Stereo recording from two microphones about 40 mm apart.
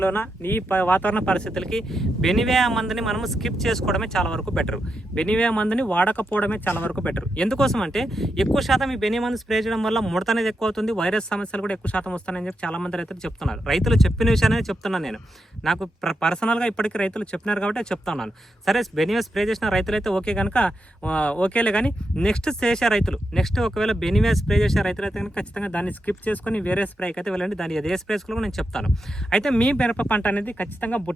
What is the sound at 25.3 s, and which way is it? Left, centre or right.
Speech, left.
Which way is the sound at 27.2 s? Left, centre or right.
Centre.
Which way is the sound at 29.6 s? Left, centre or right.
Left.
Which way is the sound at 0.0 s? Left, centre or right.
Left.